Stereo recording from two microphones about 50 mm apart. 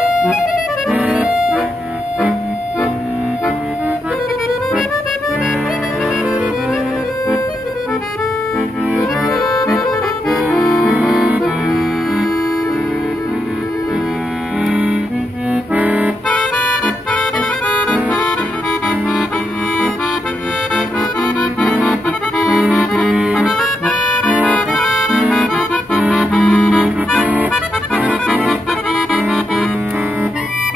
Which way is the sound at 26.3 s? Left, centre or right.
Centre.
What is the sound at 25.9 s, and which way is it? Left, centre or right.
Accordion, right.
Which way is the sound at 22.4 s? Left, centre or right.
Centre.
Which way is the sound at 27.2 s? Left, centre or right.
Right.